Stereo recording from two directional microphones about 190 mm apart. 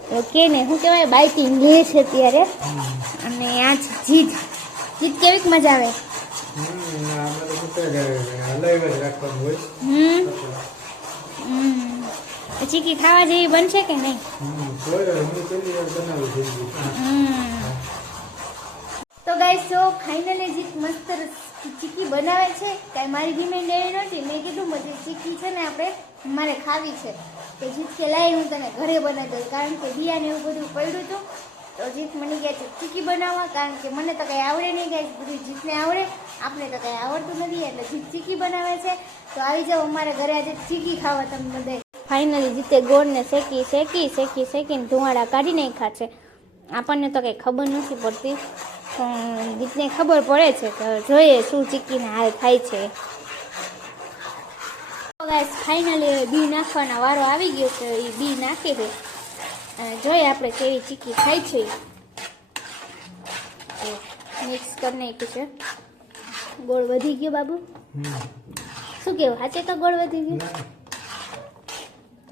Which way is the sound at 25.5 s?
10° left (ahead or behind).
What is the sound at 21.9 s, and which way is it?
A woman's voice, 10° left (ahead or behind).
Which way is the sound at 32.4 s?
10° left (ahead or behind).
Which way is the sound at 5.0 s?
20° left (ahead or behind).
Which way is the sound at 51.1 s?
Centre (ahead or behind).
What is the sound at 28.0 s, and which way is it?
A woman's voice, 10° left (ahead or behind).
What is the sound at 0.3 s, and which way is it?
Speech, 15° left (ahead or behind).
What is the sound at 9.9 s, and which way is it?
A woman's voice, 30° left (ahead or behind).